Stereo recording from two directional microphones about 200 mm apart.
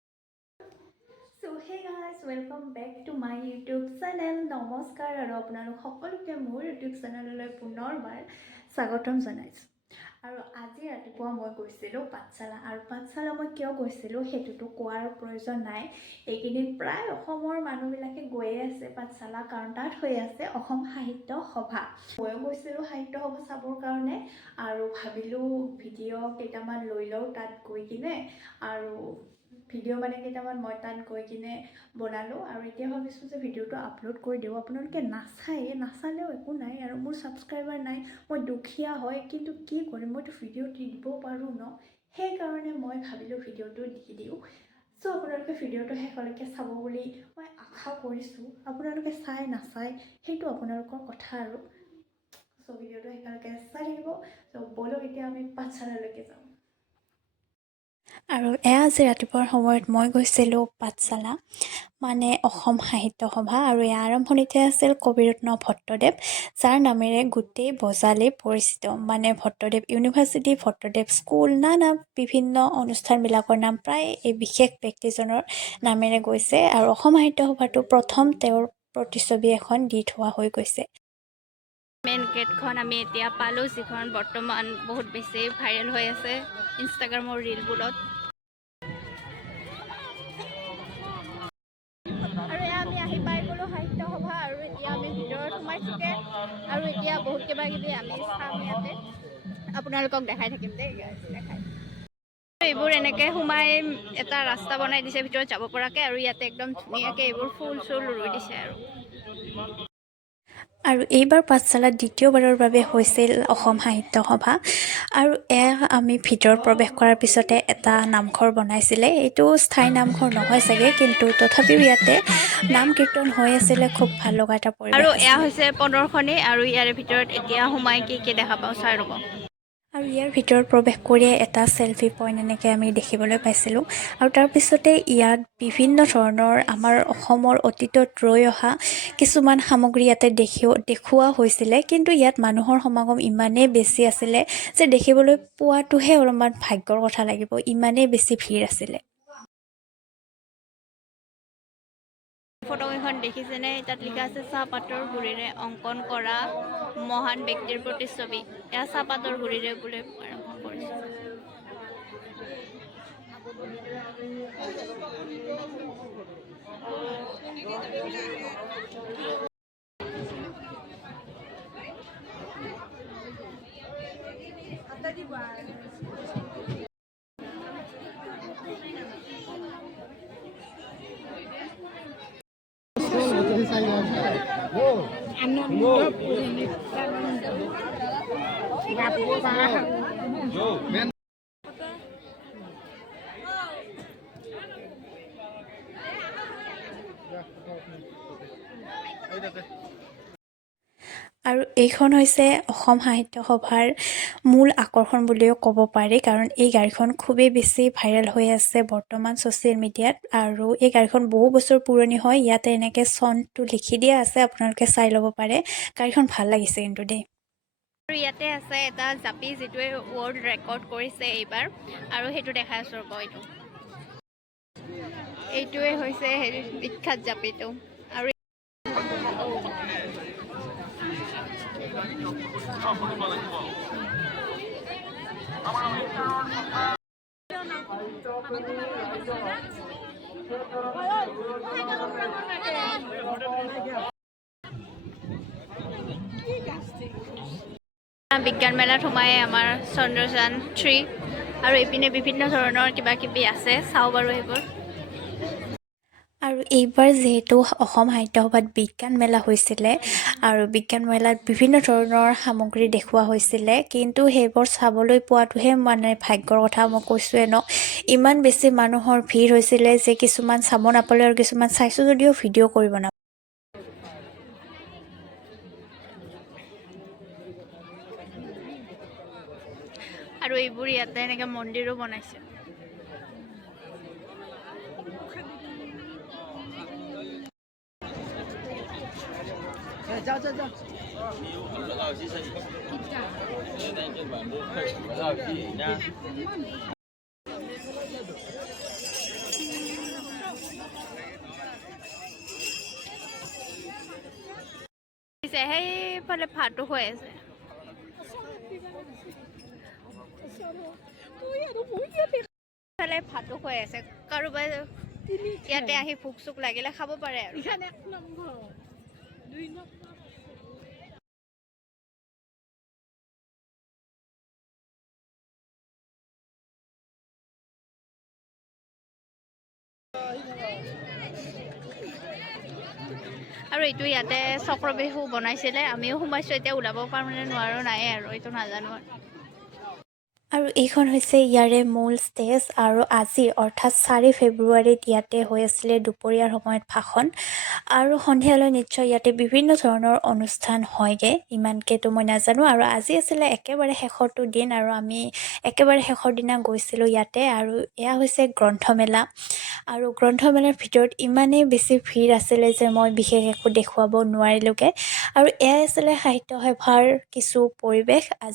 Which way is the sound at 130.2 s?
45° right (ahead or behind).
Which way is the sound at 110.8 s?
45° right (ahead or behind).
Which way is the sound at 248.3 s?
Centre (ahead or behind).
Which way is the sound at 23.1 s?
5° right (ahead or behind).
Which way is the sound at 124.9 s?
5° left (ahead or behind).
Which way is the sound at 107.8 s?
5° left (ahead or behind).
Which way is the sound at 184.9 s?
35° left (ahead or behind).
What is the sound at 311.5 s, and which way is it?
Speech, 40° left (ahead or behind).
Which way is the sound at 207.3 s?
40° right (ahead or behind).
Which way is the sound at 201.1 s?
45° right (ahead or behind).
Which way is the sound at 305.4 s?
5° left (ahead or behind).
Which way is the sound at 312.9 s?
10° right (ahead or behind).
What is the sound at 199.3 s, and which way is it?
Chatter, 25° left (ahead or behind).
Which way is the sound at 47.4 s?
5° right (ahead or behind).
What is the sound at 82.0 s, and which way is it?
Speech, 5° left (ahead or behind).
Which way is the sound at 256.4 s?
40° right (ahead or behind).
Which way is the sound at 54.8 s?
5° right (ahead or behind).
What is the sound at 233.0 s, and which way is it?
Chatter, 30° right (ahead or behind).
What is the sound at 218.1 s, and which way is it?
Speech, 10° right (ahead or behind).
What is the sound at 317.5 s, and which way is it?
Speech, 50° left (ahead or behind).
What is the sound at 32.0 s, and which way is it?
A woman's voice, 5° right (ahead or behind).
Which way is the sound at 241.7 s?
20° right (ahead or behind).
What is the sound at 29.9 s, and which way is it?
A woman's voice, 5° right (ahead or behind).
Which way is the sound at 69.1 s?
35° right (ahead or behind).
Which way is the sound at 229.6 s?
45° right (ahead or behind).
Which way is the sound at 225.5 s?
5° left (ahead or behind).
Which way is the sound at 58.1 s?
45° right (ahead or behind).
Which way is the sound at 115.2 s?
45° right (ahead or behind).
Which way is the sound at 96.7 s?
15° right (ahead or behind).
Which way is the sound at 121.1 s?
55° right (ahead or behind).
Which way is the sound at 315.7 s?
Centre (ahead or behind).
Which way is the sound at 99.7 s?
15° right (ahead or behind).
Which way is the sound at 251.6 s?
10° right (ahead or behind).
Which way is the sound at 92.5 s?
15° right (ahead or behind).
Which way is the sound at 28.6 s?
5° right (ahead or behind).